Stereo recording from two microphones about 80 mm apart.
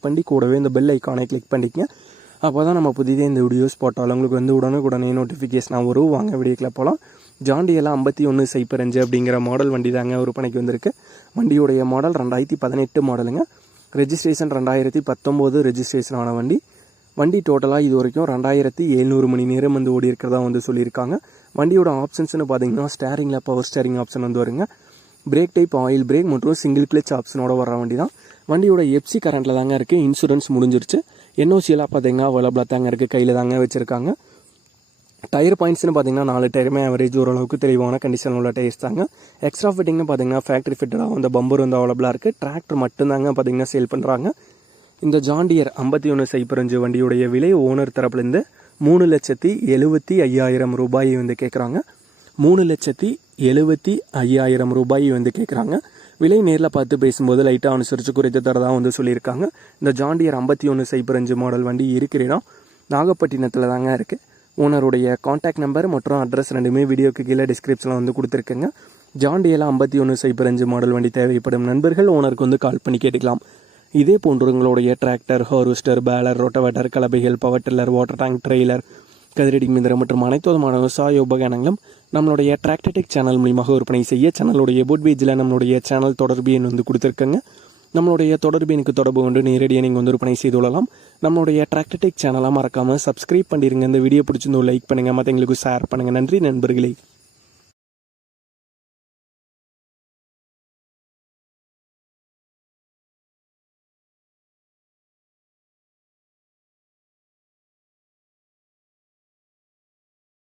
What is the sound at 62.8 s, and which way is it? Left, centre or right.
Speech, right.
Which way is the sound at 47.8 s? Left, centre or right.
Right.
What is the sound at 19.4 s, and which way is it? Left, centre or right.
Speech, right.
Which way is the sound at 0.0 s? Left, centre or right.
Right.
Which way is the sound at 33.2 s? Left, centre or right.
Right.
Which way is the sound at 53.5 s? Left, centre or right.
Right.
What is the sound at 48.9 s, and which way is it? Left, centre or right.
Speech, right.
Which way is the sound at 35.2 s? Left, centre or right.
Right.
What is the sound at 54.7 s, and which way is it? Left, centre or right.
Speech, right.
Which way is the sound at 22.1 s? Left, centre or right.
Right.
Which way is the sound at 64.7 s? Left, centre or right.
Right.